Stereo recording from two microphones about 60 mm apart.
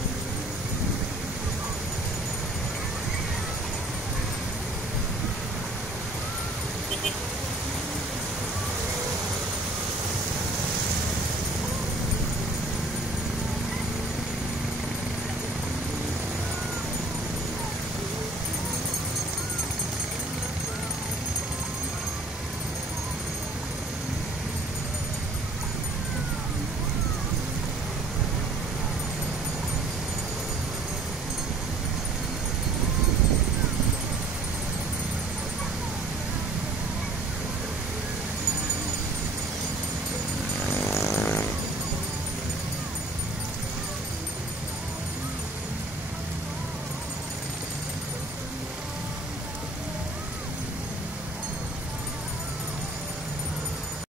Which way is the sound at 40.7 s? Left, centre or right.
Left.